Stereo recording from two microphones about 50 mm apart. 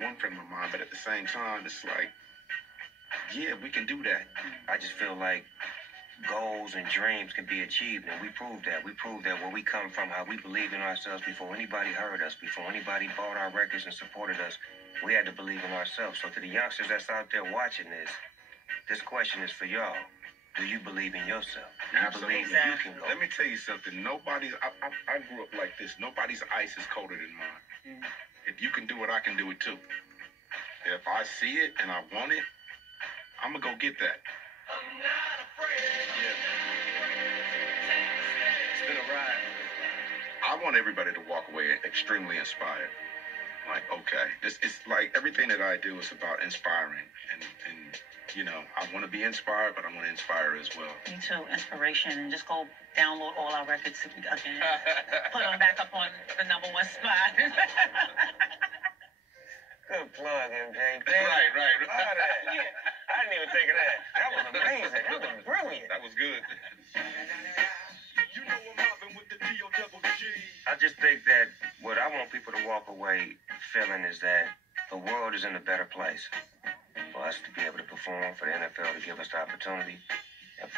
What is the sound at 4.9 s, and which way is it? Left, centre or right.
Speech, centre.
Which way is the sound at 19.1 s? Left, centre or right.
Centre.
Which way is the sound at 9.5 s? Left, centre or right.
Centre.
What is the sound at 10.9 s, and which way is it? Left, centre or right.
Speech, centre.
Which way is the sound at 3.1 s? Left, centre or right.
Left.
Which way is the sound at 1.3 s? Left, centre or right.
Centre.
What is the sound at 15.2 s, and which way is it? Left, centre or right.
Speech, left.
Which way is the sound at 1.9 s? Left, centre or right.
Centre.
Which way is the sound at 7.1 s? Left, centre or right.
Centre.